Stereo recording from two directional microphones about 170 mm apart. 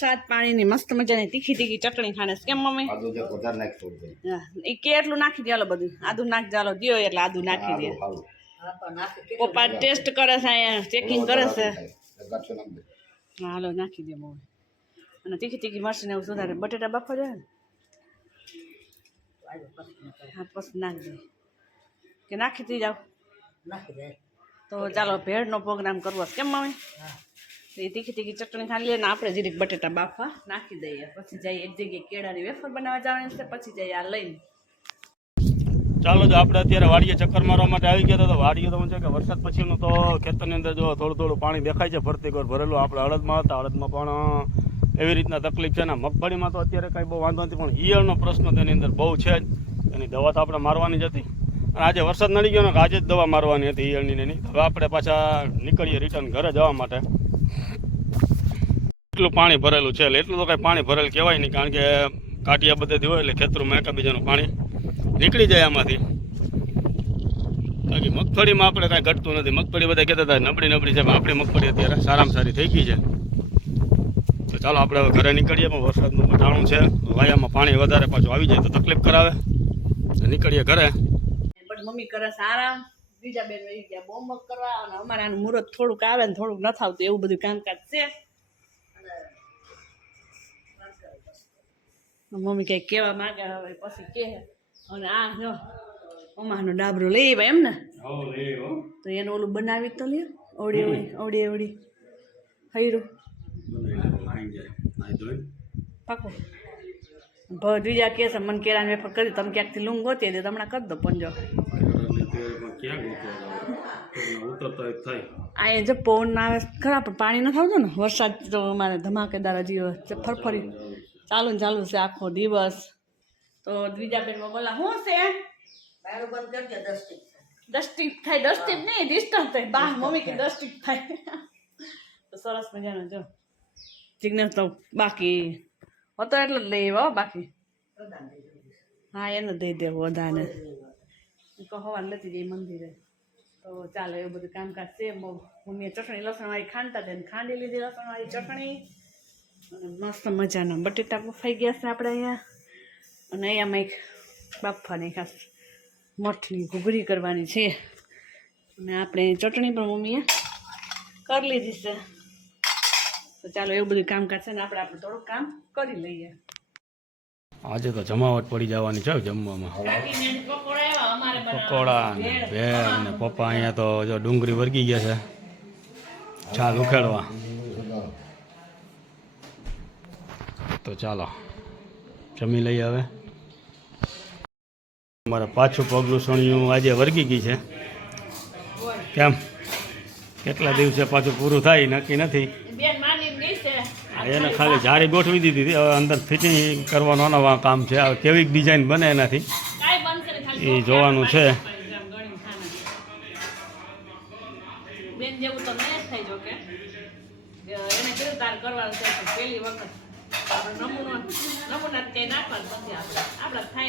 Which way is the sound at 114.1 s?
20° right (ahead or behind).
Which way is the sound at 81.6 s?
10° right (ahead or behind).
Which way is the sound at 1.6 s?
Centre (ahead or behind).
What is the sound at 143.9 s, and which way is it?
A woman's voice, 15° right (ahead or behind).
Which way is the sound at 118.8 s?
25° right (ahead or behind).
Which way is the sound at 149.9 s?
70° right (ahead or behind).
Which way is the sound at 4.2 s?
Centre (ahead or behind).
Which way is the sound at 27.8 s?
5° left (ahead or behind).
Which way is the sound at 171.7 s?
10° right (ahead or behind).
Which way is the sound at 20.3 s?
5° left (ahead or behind).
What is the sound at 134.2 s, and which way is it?
Speech, 90° right.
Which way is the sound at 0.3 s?
90° right.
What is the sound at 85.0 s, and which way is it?
Speech, 70° right (ahead or behind).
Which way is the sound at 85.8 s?
30° right (ahead or behind).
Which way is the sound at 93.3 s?
25° right (ahead or behind).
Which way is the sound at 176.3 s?
5° right (ahead or behind).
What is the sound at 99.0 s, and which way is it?
A man's voice, 5° right (ahead or behind).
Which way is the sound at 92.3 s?
25° right (ahead or behind).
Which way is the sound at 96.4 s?
90° right.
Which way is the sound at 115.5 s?
20° right (ahead or behind).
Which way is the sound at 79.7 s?
10° right (ahead or behind).